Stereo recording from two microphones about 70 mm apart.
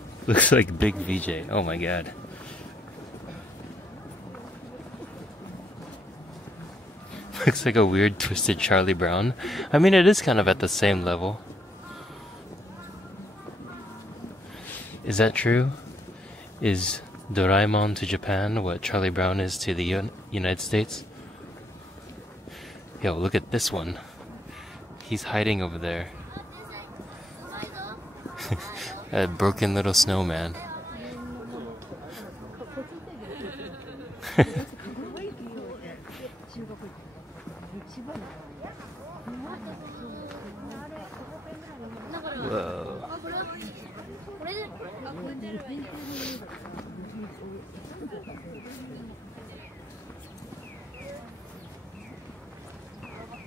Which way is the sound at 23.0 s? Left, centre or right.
Centre.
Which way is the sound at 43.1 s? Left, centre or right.
Right.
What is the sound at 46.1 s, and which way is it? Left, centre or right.
Speech, centre.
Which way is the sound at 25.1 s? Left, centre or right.
Centre.